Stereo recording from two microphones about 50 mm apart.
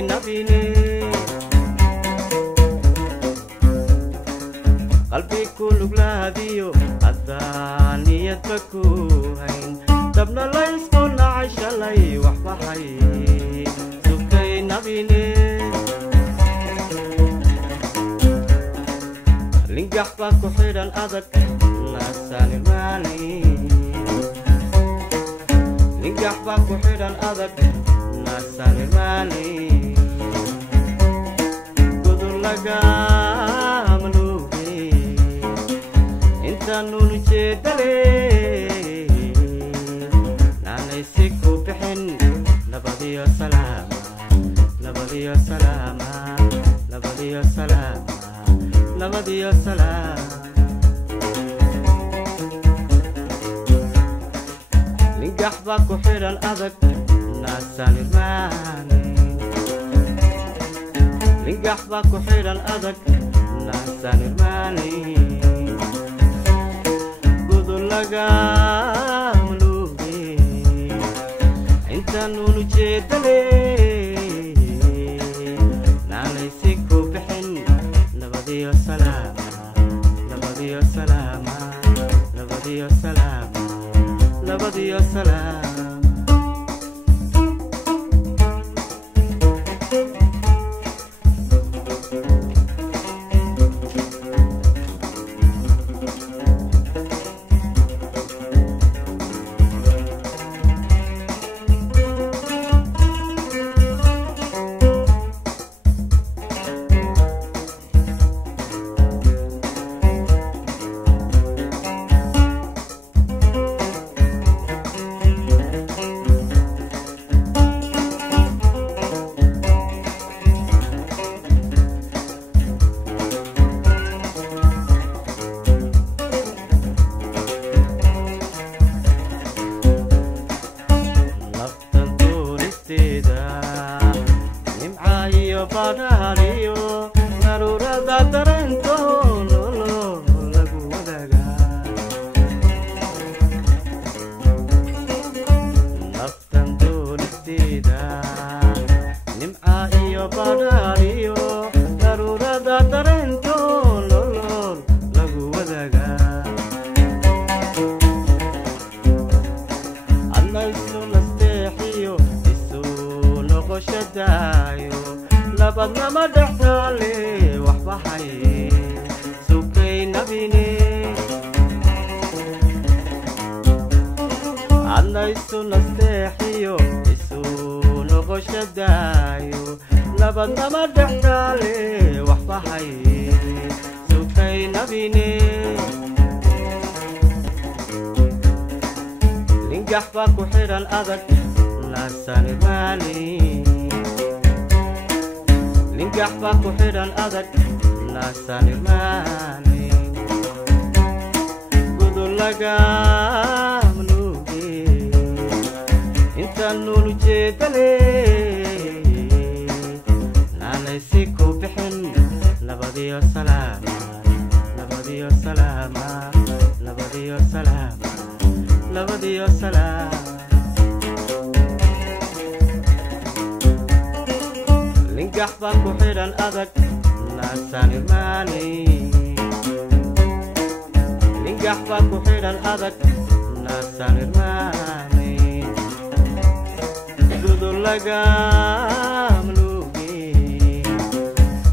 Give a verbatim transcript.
nabine qalbi kulug laadiyo addaaniyad baku hayn dabna laysku nacashalay wax baxay sukay nabine lingax baa ku xidhan adag naasani maani lingax baa ku xidhan adag naasani maani gudulaga nunu jeedale naanaysi ku bixin nabadiyo salaama nabadiyo salaama nabadiyo salaama nabadiyo salaama lingax baa ku xidhan adag naasani maani lingax baa ku xidhan adag naasani maani lagamlubi inta nunu jeedale naanaysi ku bixin nabadiyo salaama nabadiyo salaama nabadiyo salaama nabadiyo salaama Padariyo narurada tarento lolo lagu wadaga naftan dolistida nimca iyo padariyo narurada tarento lolo lagu wadaga anaysu nasteexiyo isu noqoshadayo labadna ma dhaxtaale wax baxay sukay nabine anaysu nasteexiyo isu noqoshadayo labadna ma dhaxtaale wax baxay sukay nabine lingax baa ku xidhan adag naasani maani lingax baa ku xidhan adag naasani maani gudulaga mnugi inta nunu jeedale naanaysi ku bixin nabadiyo salaama nabadiyo salaama nabadiyo salaama nabadiyo salaama lingax baa ku xidhan adag naasani maani lingax baa ku xidhan adag naasani maani gudulaga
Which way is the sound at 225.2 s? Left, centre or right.
Right.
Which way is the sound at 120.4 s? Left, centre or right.
Left.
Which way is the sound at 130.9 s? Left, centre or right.
Left.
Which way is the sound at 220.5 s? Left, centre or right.
Left.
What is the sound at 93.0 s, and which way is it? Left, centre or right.
Music, left.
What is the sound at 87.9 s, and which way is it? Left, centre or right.
Music, left.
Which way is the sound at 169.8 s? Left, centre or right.
Right.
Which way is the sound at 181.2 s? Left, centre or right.
Right.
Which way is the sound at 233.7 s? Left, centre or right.
Right.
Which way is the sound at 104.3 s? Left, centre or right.
Left.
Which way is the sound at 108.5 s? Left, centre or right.
Left.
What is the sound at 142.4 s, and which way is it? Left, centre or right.
Music, left.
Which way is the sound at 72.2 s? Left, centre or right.
Right.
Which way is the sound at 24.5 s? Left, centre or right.
Left.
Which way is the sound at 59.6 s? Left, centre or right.
Left.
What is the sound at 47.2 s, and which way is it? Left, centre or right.
Music, right.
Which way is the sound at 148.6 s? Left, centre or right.
Left.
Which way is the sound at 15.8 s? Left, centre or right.
Left.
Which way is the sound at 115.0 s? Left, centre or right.
Left.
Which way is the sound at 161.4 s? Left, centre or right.
Right.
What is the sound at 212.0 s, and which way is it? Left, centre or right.
Music, left.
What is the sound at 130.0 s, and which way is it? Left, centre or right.
Music, left.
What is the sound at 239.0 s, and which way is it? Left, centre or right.
Music, right.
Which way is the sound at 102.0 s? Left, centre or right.
Left.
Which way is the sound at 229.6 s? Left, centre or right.
Left.